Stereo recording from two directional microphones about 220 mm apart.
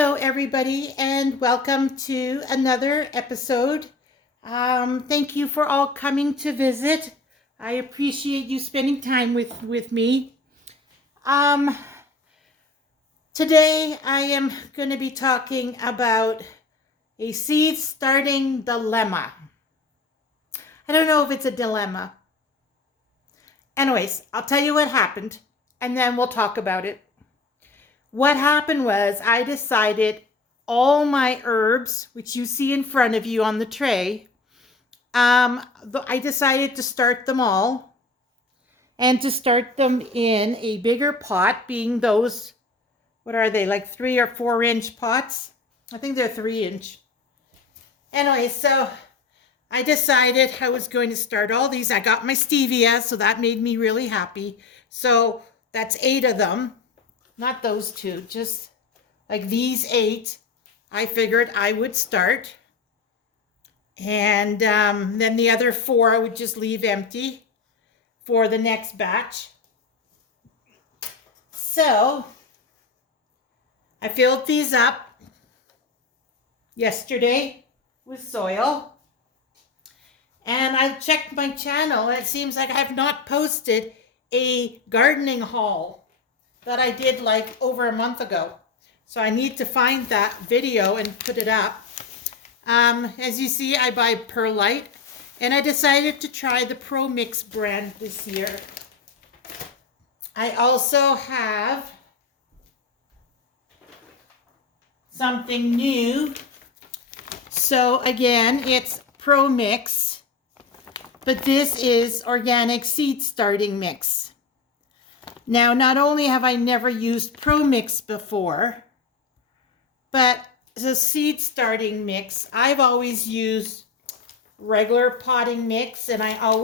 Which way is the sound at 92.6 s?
55° left (ahead or behind).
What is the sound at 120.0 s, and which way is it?
A woman's voice, 20° left (ahead or behind).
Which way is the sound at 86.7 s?
50° left (ahead or behind).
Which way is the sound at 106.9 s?
35° left (ahead or behind).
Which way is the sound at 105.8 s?
25° left (ahead or behind).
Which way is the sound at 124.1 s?
55° left (ahead or behind).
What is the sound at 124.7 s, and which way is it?
A woman's voice, 55° left (ahead or behind).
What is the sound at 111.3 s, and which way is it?
Speech, 20° left (ahead or behind).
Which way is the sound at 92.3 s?
55° left (ahead or behind).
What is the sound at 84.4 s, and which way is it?
A woman's voice, 55° left (ahead or behind).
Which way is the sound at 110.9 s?
5° left (ahead or behind).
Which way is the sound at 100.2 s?
50° left (ahead or behind).